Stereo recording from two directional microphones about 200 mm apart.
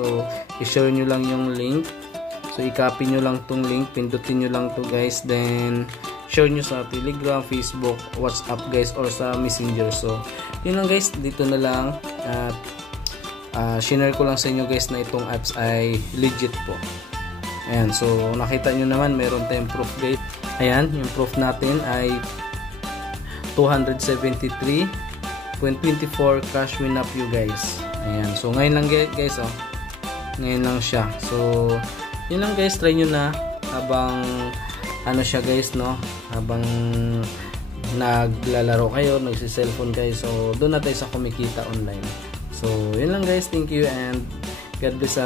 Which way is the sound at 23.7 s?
5° left (ahead or behind).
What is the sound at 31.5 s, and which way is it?
Speech, centre (ahead or behind).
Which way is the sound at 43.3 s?
10° left (ahead or behind).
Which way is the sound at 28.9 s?
15° left (ahead or behind).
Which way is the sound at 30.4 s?
15° left (ahead or behind).